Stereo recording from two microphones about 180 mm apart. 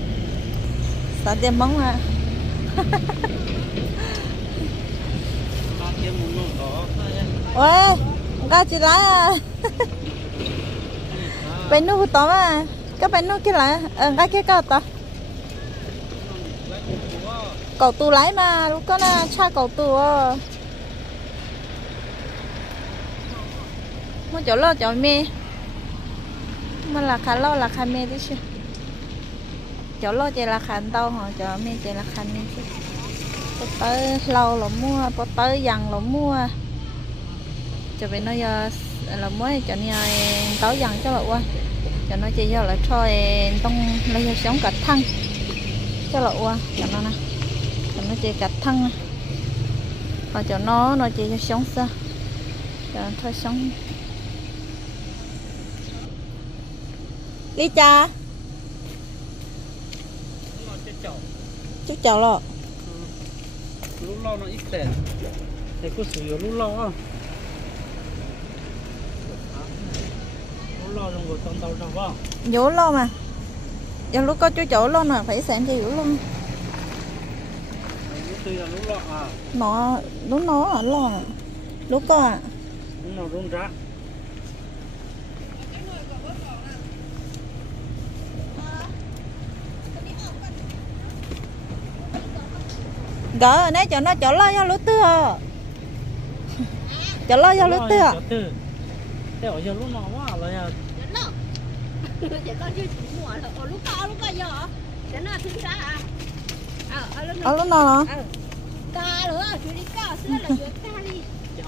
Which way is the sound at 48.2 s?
10° right (ahead or behind).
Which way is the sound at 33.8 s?
20° right (ahead or behind).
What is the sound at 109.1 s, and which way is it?
Speech, 60° right (ahead or behind).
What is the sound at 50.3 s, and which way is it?
Speech, 10° right (ahead or behind).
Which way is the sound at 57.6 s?
35° right (ahead or behind).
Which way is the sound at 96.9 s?
45° right (ahead or behind).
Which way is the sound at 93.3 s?
35° right (ahead or behind).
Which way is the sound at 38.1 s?
15° right (ahead or behind).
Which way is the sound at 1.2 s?
20° right (ahead or behind).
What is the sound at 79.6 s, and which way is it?
Speech, 20° right (ahead or behind).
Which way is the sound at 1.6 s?
10° right (ahead or behind).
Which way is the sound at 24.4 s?
15° right (ahead or behind).